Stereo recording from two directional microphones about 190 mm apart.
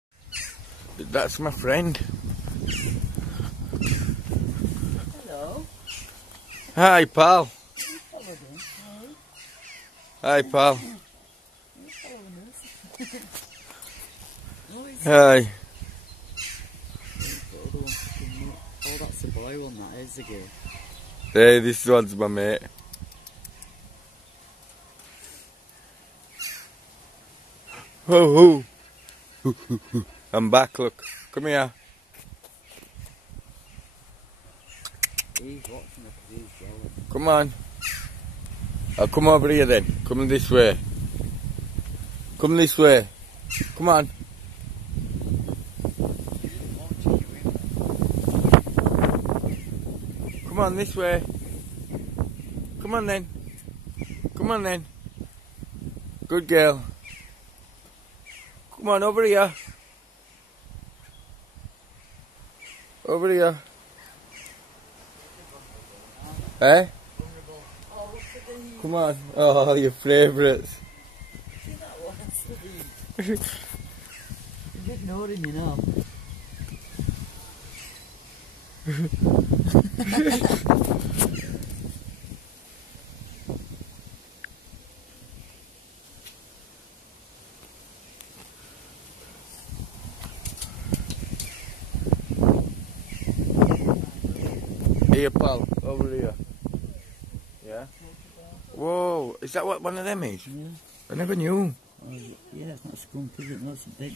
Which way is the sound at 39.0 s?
15° right (ahead or behind).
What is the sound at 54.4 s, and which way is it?
Speech, 5° right (ahead or behind).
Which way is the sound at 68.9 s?
25° right (ahead or behind).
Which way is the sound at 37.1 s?
20° right (ahead or behind).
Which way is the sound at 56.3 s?
20° right (ahead or behind).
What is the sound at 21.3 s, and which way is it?
Speech, centre (ahead or behind).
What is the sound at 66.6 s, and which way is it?
Speech, 25° right (ahead or behind).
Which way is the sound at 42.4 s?
20° right (ahead or behind).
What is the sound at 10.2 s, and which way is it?
Speech, centre (ahead or behind).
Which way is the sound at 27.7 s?
10° right (ahead or behind).